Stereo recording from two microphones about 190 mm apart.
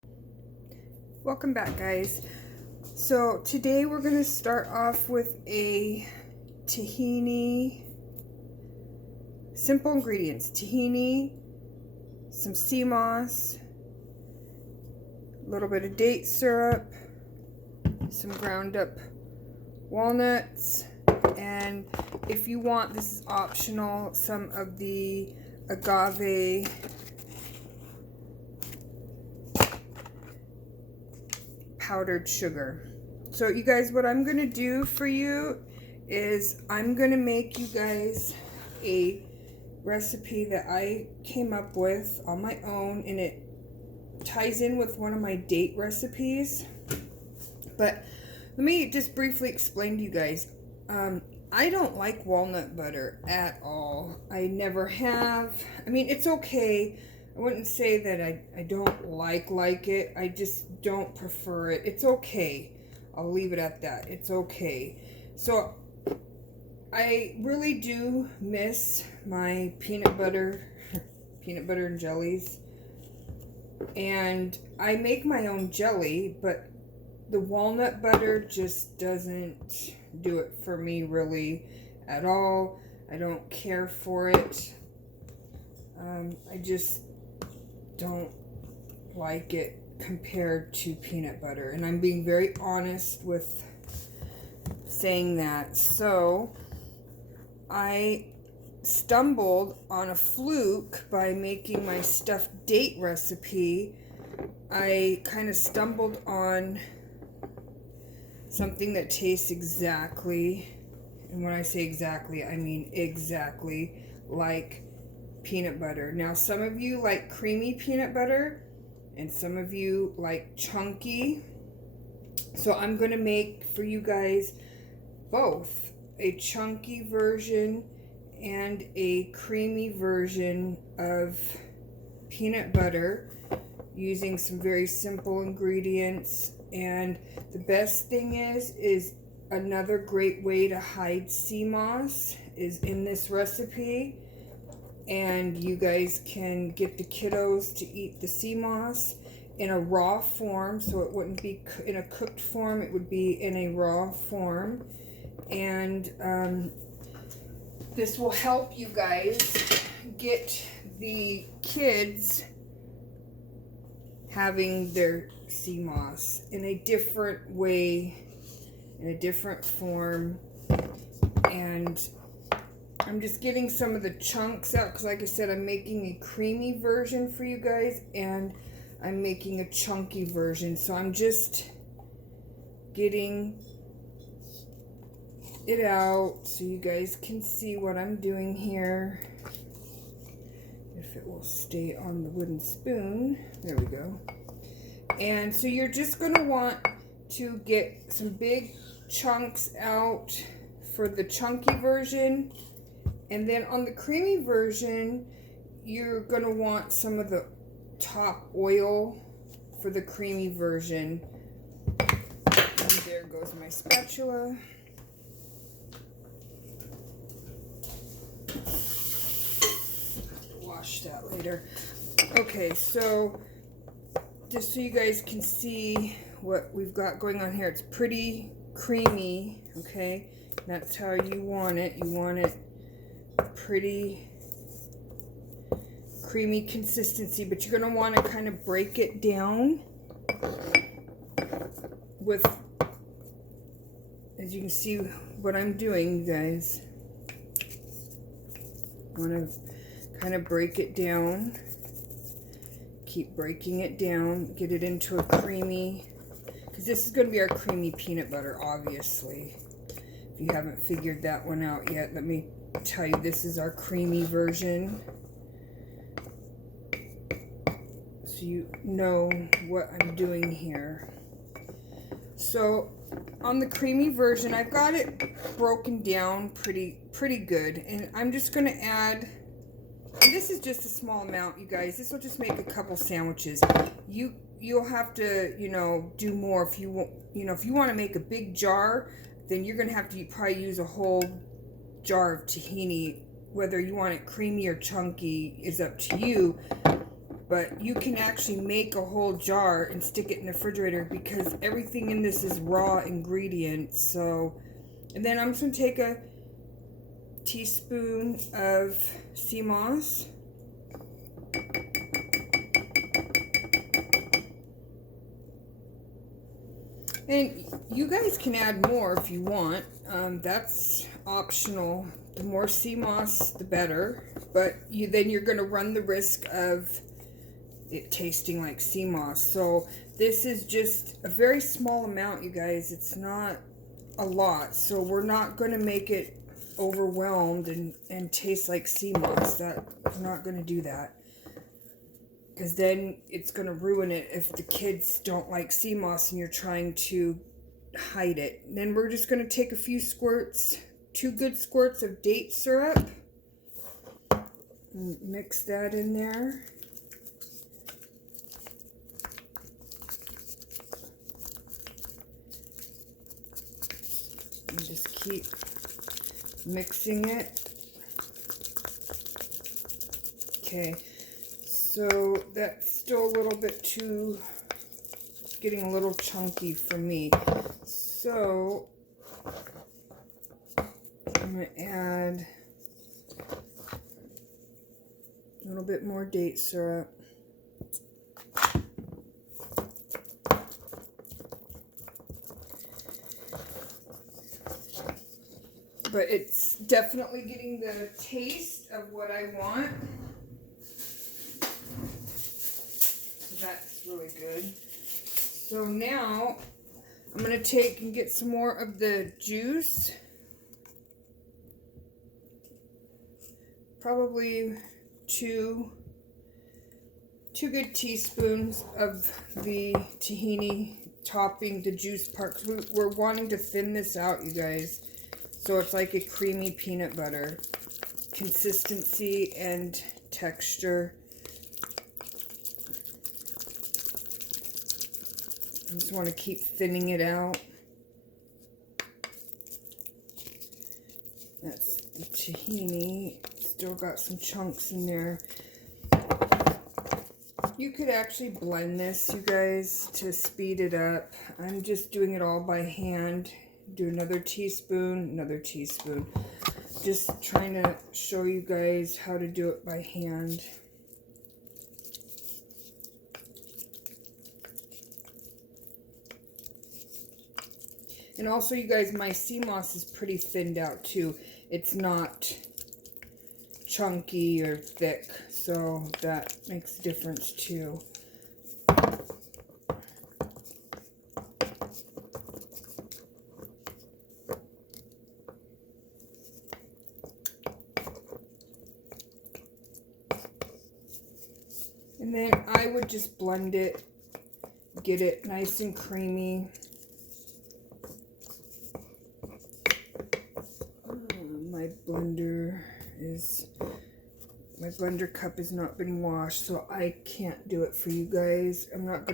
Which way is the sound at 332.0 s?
35° left (ahead or behind).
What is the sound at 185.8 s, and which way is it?
Speech, 30° left (ahead or behind).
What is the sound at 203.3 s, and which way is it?
Speech, 40° left (ahead or behind).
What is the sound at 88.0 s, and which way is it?
Speech, 35° left (ahead or behind).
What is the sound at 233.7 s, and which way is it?
Speech, 30° left (ahead or behind).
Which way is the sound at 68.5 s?
40° left (ahead or behind).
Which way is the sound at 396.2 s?
35° left (ahead or behind).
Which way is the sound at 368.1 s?
35° left (ahead or behind).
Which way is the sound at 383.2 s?
30° left (ahead or behind).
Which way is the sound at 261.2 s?
30° left (ahead or behind).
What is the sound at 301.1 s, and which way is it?
Speech, 30° left (ahead or behind).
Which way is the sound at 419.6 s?
35° left (ahead or behind).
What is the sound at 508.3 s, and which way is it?
Speech, 30° left (ahead or behind).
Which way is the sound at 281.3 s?
35° left (ahead or behind).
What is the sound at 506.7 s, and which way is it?
Speech, 50° left (ahead or behind).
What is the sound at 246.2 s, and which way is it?
Speech, 20° left (ahead or behind).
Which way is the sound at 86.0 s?
35° left (ahead or behind).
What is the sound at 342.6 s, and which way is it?
Speech, 30° left (ahead or behind).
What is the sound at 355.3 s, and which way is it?
Speech, 35° left (ahead or behind).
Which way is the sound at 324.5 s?
35° left (ahead or behind).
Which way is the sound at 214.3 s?
35° left (ahead or behind).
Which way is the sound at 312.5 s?
30° left (ahead or behind).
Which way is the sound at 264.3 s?
40° left (ahead or behind).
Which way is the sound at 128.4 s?
40° left (ahead or behind).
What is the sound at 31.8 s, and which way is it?
A woman's voice, 15° left (ahead or behind).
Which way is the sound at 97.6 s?
30° left (ahead or behind).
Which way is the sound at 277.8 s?
25° left (ahead or behind).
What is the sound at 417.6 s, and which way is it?
Speech, 35° left (ahead or behind).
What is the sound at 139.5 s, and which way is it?
A woman's voice, 40° left (ahead or behind).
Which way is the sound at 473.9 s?
30° left (ahead or behind).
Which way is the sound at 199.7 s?
30° left (ahead or behind).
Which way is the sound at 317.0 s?
35° left (ahead or behind).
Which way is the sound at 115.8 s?
40° left (ahead or behind).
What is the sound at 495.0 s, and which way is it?
Speech, 30° left (ahead or behind).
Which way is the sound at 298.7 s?
40° left (ahead or behind).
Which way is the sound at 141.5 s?
40° left (ahead or behind).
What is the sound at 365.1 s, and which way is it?
Stir, 40° left (ahead or behind).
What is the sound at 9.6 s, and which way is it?
Speech, 20° left (ahead or behind).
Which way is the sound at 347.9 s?
40° left (ahead or behind).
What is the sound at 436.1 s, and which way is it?
Speech, 30° left (ahead or behind).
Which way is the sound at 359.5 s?
30° left (ahead or behind).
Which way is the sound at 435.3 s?
60° left (ahead or behind).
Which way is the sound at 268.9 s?
30° left (ahead or behind).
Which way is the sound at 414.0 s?
35° left (ahead or behind).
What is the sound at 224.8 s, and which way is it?
Speech, 30° left (ahead or behind).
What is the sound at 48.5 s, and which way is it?
Speech, 35° left (ahead or behind).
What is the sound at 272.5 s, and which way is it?
Speech, 30° left (ahead or behind).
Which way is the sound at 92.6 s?
30° left (ahead or behind).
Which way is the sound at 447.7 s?
30° left (ahead or behind).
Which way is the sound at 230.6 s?
30° left (ahead or behind).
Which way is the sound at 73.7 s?
35° left (ahead or behind).